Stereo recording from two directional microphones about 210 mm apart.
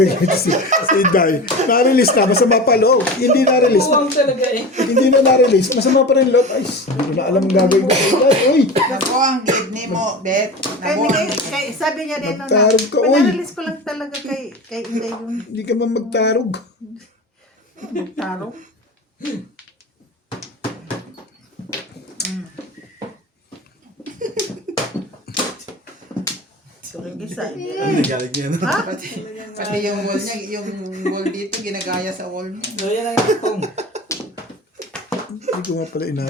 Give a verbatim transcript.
si, si Day. Na-release na, masama pa loob. Hindi na-release. Buwang talaga eh. Hindi na na-release. Masama pa rin loob. Ay, hindi ko na alam ang gagawin ko. Uy! Ako ang kidney mo, Bet. Kay, sabi niya rin, magtarog ka, uy! Na-release ko lang talaga kay, kay Inday yun. Hindi ka ba magtarog? Magtarog? Mm. Yung isa, hindi galing yan. Ha? Kasi yung wall niya, yung wall dito, ginagaya sa wall niya. So, yan ang ipong. Hindi ko nga pala ina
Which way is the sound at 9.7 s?
35° right (ahead or behind).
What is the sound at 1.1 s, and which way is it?
Speech, 45° left (ahead or behind).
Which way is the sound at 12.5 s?
50° left (ahead or behind).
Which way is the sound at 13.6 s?
Centre (ahead or behind).